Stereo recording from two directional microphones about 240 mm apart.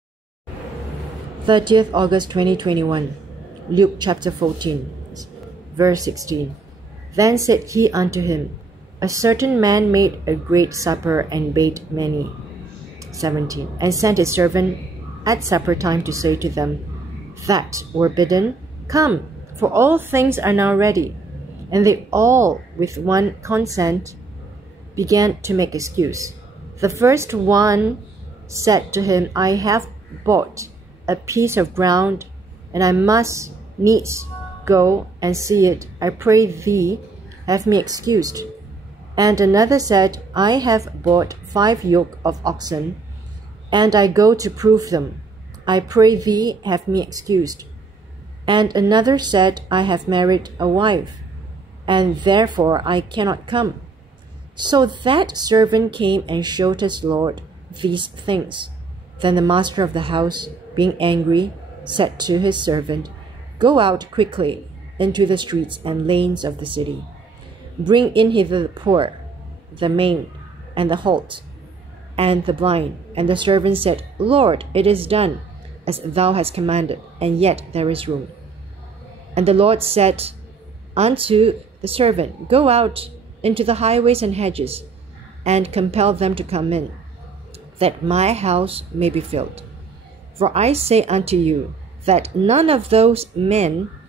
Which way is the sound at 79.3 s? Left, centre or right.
Right.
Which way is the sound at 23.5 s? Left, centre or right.
Centre.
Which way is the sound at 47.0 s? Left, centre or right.
Centre.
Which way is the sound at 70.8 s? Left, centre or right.
Centre.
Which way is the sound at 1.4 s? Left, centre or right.
Centre.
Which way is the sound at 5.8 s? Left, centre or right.
Centre.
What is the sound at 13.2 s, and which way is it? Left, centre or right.
Speech, centre.